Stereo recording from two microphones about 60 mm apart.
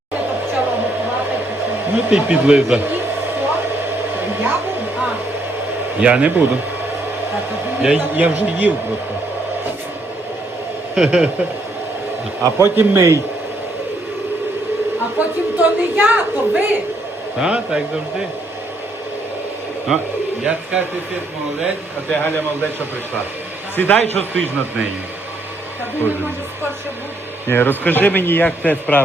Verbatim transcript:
почала готувати. Ну ти підлиза. Я буду? А. Я не буду. Я, я вже їв просто. А потім мий. А потім то не я, то ви. Так, так завжди. Ну, я скажу, ти молодець, а ти, Галя, молодець, що прийшла. Сідай, що стоїш над нею. Та він не може скорше бути. Ні, розкажи мені, як це справа.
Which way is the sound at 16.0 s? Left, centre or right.
Right.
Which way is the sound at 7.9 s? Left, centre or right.
Right.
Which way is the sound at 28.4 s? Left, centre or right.
Left.